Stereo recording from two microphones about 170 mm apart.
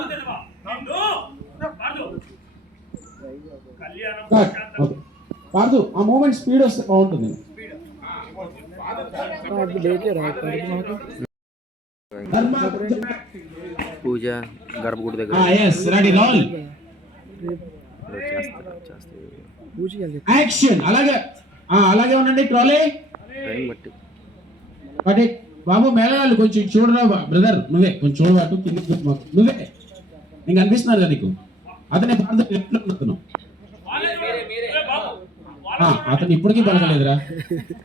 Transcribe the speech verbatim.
పార్దు ఆ moment speed వస్తే బాగుంటుంది. పూజ గర్భగుడి దగ్గర యాక్షన్ అలాగే అలాగే ఉండండి. ట్రాలీ టైం బట్టి బట్టి బాబు మేళాలు కొంచెం చూడరా బ్రదర్, నువ్వే కొంచెం చూడవాటు కింద నువ్వే నీకు అనిపిస్తున్నారు కదా నీకు. అతనే అతను అతను ఇప్పటికీ పలకలేదురా.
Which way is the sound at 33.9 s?
65° left (ahead or behind).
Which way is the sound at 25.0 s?
45° right (ahead or behind).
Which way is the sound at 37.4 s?
55° right (ahead or behind).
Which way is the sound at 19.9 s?
50° right (ahead or behind).